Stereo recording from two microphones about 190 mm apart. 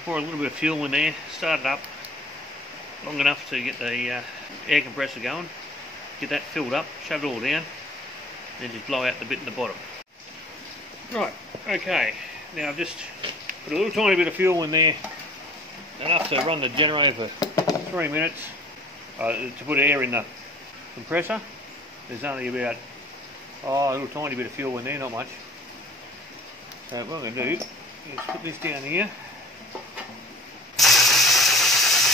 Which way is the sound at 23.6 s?
15° right (ahead or behind).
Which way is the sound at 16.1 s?
30° right (ahead or behind).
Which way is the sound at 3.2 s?
Centre (ahead or behind).